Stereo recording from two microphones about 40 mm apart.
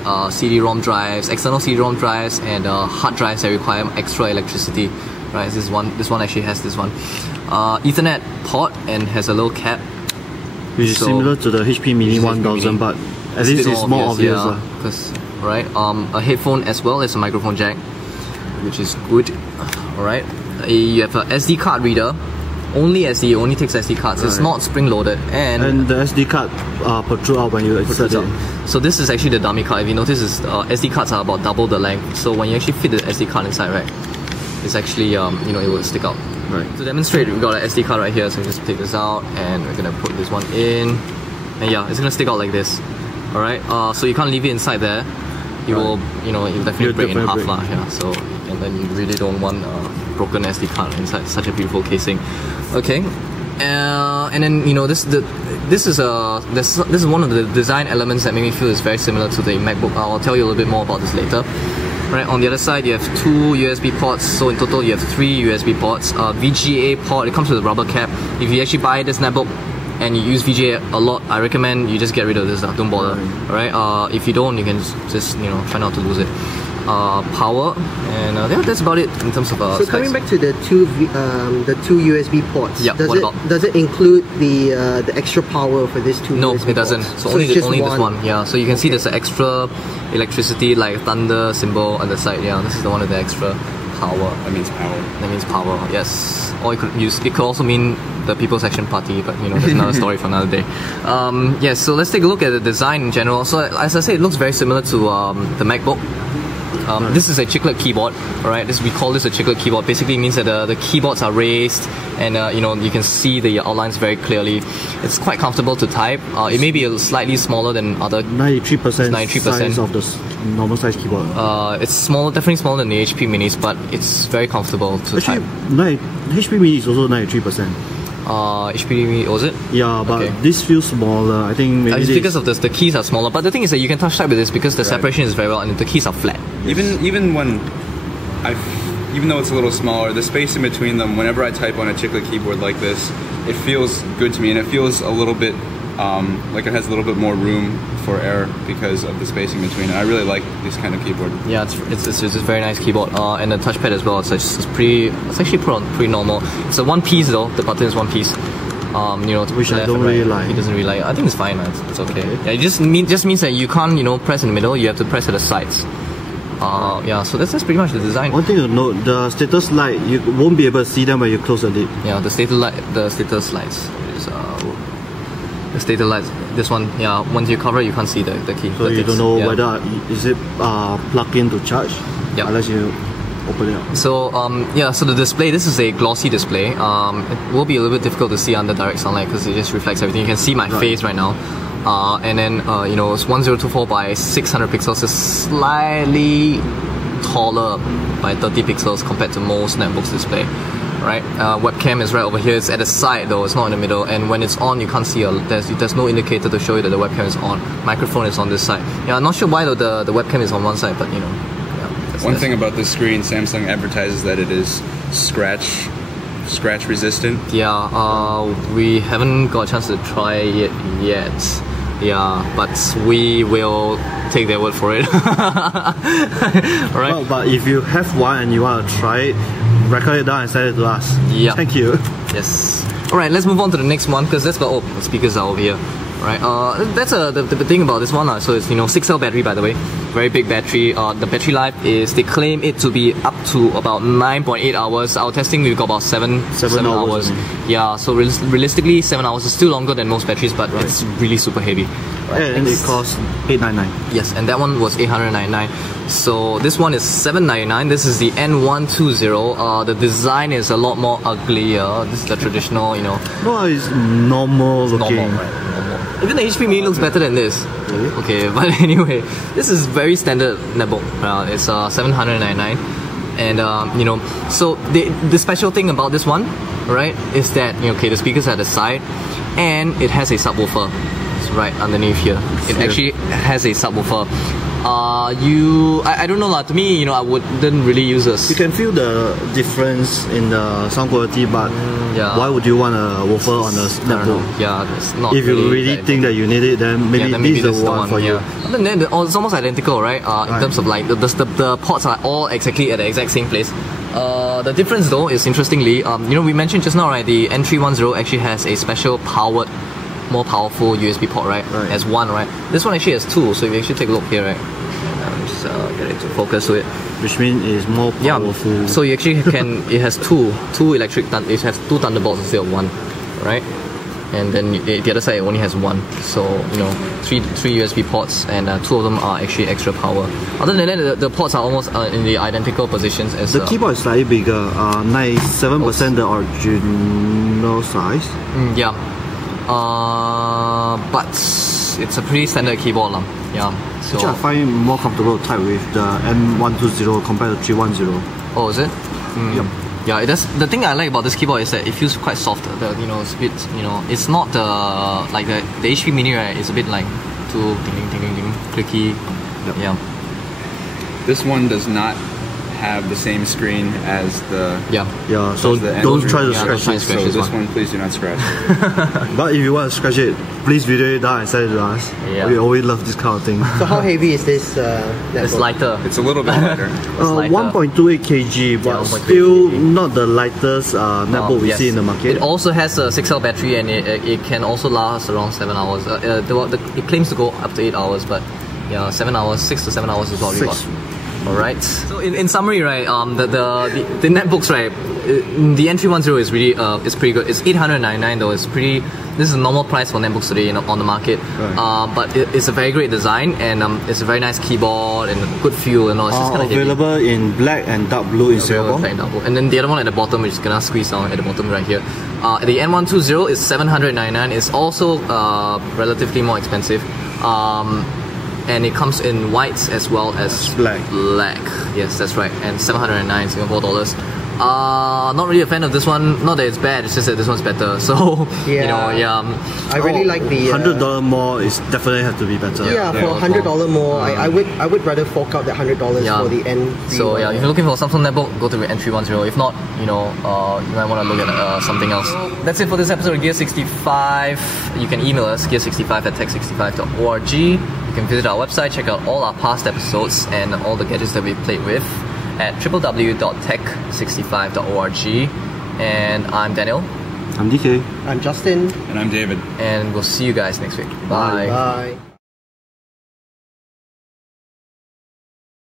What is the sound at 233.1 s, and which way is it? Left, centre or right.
Speech, centre.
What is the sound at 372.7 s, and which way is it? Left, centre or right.
Speech, left.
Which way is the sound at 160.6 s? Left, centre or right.
Right.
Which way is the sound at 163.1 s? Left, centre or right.
Right.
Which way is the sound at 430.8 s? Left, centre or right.
Left.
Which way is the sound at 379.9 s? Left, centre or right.
Left.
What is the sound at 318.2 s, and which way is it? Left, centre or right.
Speech, centre.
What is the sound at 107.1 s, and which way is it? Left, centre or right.
Speech, right.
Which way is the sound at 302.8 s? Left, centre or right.
Right.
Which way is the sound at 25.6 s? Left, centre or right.
Left.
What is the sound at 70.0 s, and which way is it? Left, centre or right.
Speech, right.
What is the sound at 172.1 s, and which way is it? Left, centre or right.
Speech, right.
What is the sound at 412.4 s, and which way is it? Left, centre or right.
Speech, centre.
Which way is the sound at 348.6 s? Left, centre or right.
Centre.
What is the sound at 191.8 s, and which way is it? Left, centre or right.
Speech, right.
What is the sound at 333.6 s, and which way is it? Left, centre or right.
Speech, left.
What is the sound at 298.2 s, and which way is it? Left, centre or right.
Speech, centre.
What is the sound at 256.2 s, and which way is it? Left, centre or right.
Speech, centre.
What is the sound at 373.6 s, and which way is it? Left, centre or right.
Speech, centre.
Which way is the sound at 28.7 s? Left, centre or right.
Right.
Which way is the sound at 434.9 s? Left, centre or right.
Centre.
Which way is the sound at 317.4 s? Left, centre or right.
Left.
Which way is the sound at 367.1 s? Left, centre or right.
Centre.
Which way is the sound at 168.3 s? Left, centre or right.
Left.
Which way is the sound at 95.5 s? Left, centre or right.
Centre.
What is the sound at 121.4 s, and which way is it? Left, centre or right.
Speech, centre.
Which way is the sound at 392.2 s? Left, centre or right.
Right.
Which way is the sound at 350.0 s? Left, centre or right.
Centre.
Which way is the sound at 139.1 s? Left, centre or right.
Centre.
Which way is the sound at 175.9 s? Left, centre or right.
Centre.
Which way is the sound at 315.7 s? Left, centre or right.
Centre.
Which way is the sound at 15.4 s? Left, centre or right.
Right.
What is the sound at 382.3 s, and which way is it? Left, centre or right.
Speech, centre.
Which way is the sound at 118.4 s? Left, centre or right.
Left.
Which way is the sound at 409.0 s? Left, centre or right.
Centre.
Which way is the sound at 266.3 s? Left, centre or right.
Right.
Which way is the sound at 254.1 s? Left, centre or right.
Right.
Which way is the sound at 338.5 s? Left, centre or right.
Right.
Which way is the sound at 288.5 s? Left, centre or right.
Left.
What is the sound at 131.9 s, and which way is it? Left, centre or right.
Speech, centre.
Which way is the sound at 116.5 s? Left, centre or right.
Right.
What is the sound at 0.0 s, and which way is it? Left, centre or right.
Speech, centre.